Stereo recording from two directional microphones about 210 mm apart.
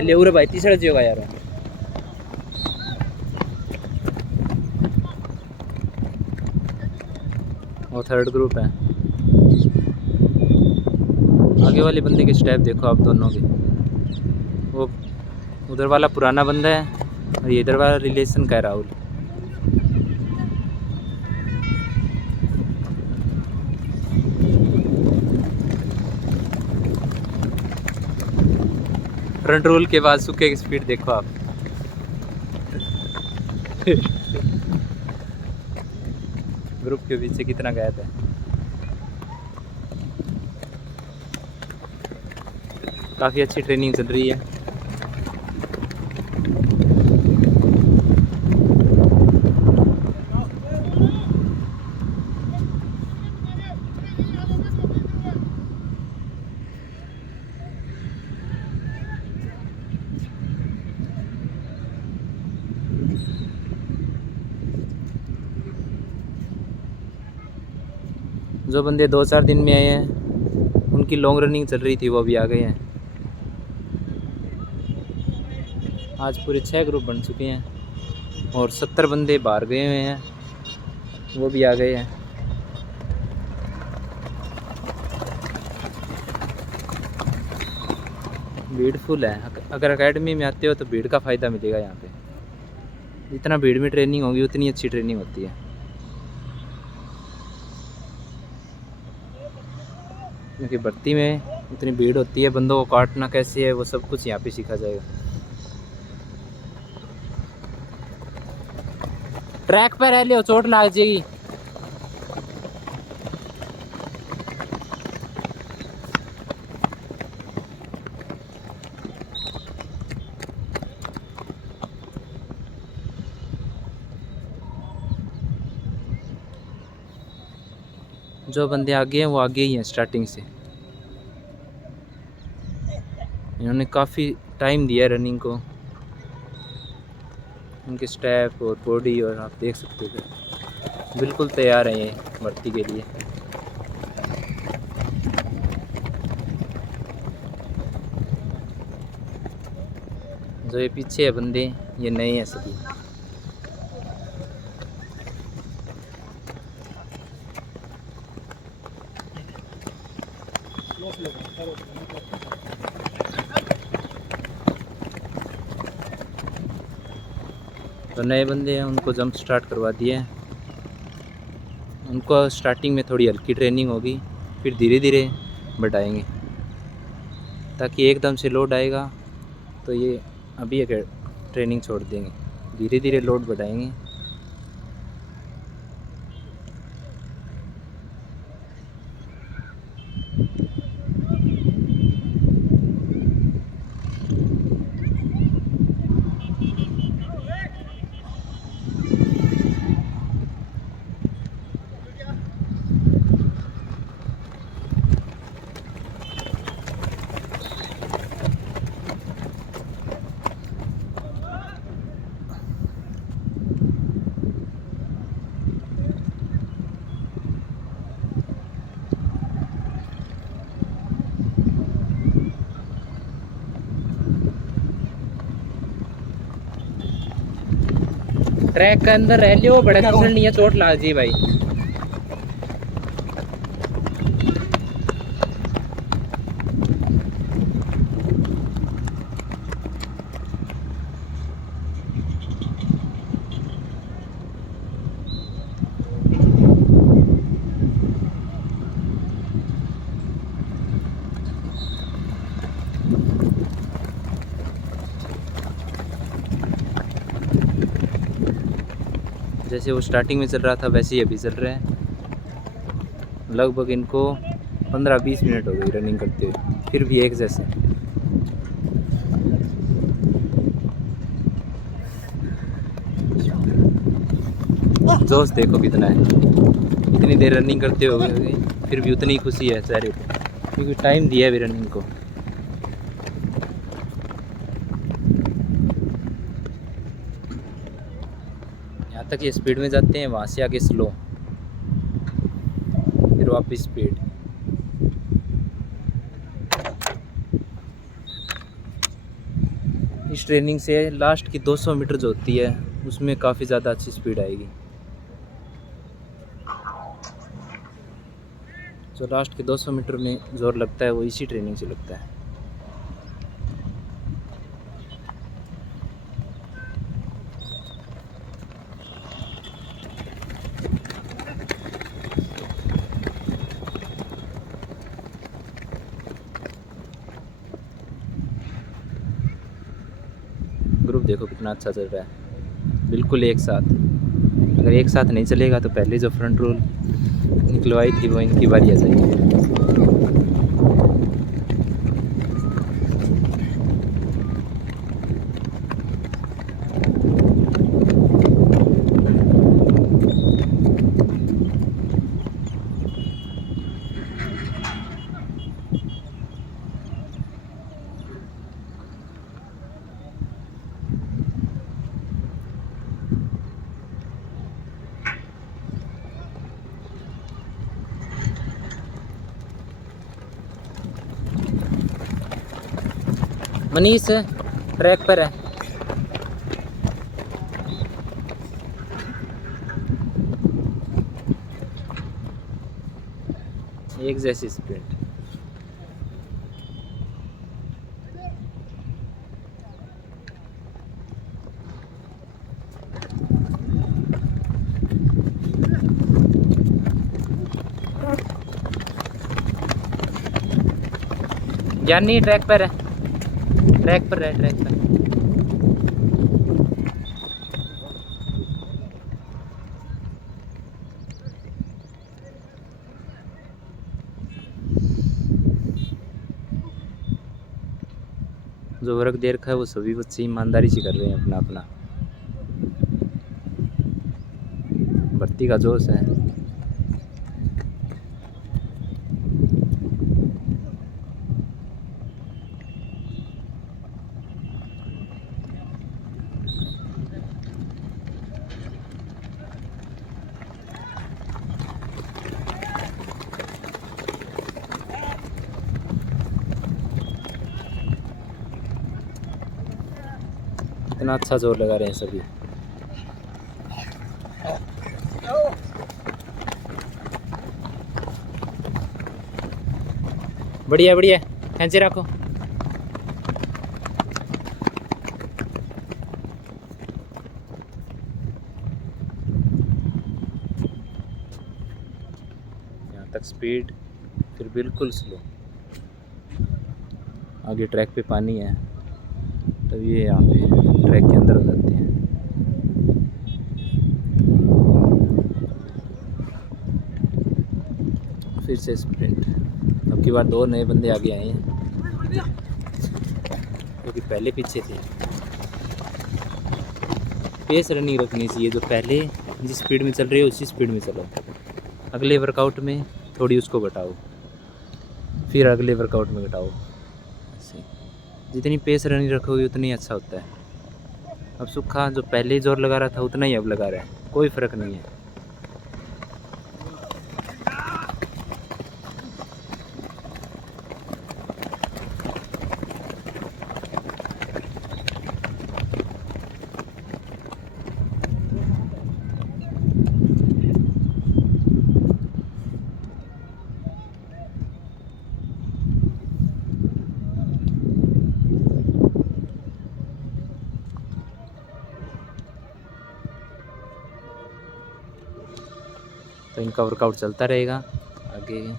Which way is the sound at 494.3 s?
30° left (ahead or behind).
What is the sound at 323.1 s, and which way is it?
Run, 45° left (ahead or behind).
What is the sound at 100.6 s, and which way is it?
Speech, 5° left (ahead or behind).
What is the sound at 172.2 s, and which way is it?
Speech, centre (ahead or behind).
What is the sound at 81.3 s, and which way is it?
Speech, 15° right (ahead or behind).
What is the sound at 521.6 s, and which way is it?
Clip-clop, 45° left (ahead or behind).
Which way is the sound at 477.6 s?
20° right (ahead or behind).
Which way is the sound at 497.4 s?
30° left (ahead or behind).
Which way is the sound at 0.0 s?
45° left (ahead or behind).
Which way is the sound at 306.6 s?
15° left (ahead or behind).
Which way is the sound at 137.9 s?
5° left (ahead or behind).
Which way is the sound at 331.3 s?
5° left (ahead or behind).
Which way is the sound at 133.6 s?
Centre (ahead or behind).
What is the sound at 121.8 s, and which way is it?
Run, 25° left (ahead or behind).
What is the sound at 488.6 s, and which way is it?
Speech, 15° left (ahead or behind).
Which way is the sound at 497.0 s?
40° left (ahead or behind).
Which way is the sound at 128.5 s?
Centre (ahead or behind).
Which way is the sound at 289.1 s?
5° left (ahead or behind).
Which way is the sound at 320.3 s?
45° left (ahead or behind).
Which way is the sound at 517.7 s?
40° left (ahead or behind).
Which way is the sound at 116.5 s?
25° left (ahead or behind).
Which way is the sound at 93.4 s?
5° left (ahead or behind).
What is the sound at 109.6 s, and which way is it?
Speech, 20° left (ahead or behind).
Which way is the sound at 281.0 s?
15° right (ahead or behind).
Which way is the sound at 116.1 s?
5° left (ahead or behind).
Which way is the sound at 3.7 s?
35° left (ahead or behind).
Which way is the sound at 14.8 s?
Centre (ahead or behind).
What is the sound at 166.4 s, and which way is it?
Clip-clop, 45° left (ahead or behind).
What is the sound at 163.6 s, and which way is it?
Clip-clop, 45° left (ahead or behind).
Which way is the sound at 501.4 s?
40° left (ahead or behind).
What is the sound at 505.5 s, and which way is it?
Speech, 15° right (ahead or behind).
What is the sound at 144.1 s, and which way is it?
Horse, 40° left (ahead or behind).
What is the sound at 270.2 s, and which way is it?
Clip-clop, 15° right (ahead or behind).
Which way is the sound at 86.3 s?
45° left (ahead or behind).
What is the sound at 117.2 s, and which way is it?
Run, 35° left (ahead or behind).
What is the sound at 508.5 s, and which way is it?
Speech, centre (ahead or behind).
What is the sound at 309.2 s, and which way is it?
Speech, 25° left (ahead or behind).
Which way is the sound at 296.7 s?
5° right (ahead or behind).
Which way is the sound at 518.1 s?
40° left (ahead or behind).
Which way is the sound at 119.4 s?
40° left (ahead or behind).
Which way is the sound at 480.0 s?
10° right (ahead or behind).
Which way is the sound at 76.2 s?
20° left (ahead or behind).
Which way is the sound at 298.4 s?
10° right (ahead or behind).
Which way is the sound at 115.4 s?
50° left (ahead or behind).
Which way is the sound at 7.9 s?
5° left (ahead or behind).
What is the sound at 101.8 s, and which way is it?
Speech, 20° left (ahead or behind).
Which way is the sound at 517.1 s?
25° left (ahead or behind).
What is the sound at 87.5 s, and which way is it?
Clip-clop, 40° left (ahead or behind).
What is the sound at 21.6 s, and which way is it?
Music, 45° right (ahead or behind).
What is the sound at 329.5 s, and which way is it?
Vehicle, 50° left (ahead or behind).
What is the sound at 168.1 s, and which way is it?
Speech, 5° right (ahead or behind).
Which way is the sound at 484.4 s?
15° left (ahead or behind).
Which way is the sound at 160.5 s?
50° left (ahead or behind).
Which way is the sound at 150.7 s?
5° left (ahead or behind).